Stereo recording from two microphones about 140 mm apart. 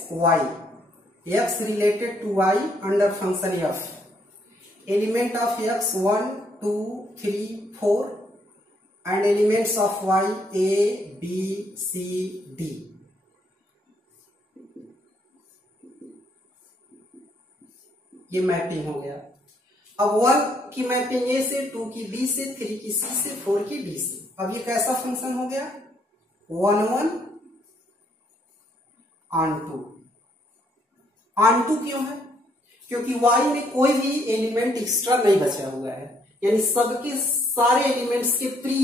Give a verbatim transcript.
y. X related to y under function f. Element of x one, two, three, four and elements of y a, b, c, d. ये mapping हो गया। अब one की mapping ए से, to की B से, three की सी से, फोर की डी से। अब ये कैसा फंक्शन हो गया? One one on to. On to क्यों है? क्योंकि y में कोई भी एलिमेंट एक्स्ट्रा नहीं बचा हुआ है, यानी सबके सारे एलिमेंट्स के प्री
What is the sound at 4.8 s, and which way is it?
A woman's voice, 20° right (ahead or behind).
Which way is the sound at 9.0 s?
15° right (ahead or behind).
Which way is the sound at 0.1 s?
15° right (ahead or behind).